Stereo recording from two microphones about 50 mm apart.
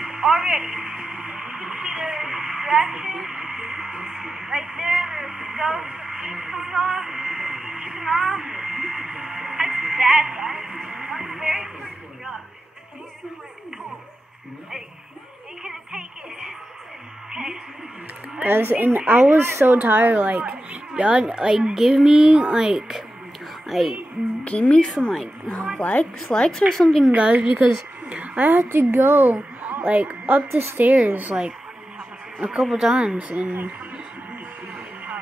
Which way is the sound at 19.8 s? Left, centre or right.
Right.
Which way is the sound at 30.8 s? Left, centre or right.
Right.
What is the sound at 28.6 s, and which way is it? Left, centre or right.
A woman's voice, right.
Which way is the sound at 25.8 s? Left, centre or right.
Left.